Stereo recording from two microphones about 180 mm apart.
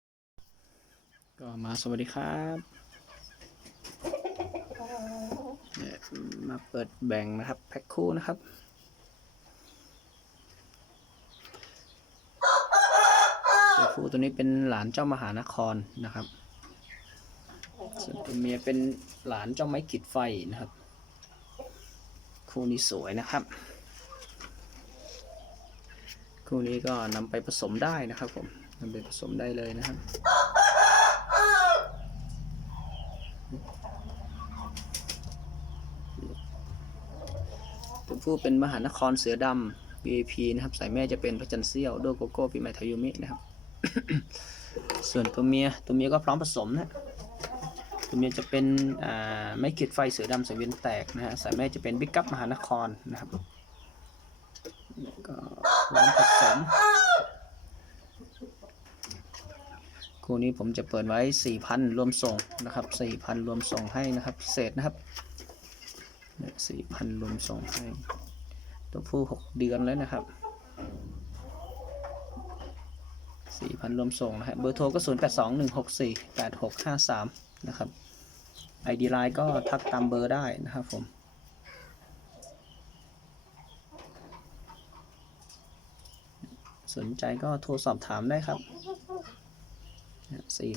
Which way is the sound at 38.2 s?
5° left (ahead or behind).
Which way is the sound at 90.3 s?
5° right (ahead or behind).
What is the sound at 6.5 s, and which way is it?
Speech, centre (ahead or behind).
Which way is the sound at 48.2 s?
5° right (ahead or behind).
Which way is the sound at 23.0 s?
Centre (ahead or behind).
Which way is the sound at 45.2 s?
Centre (ahead or behind).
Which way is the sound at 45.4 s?
Centre (ahead or behind).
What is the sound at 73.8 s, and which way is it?
Speech, 5° right (ahead or behind).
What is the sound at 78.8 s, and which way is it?
Speech, 5° right (ahead or behind).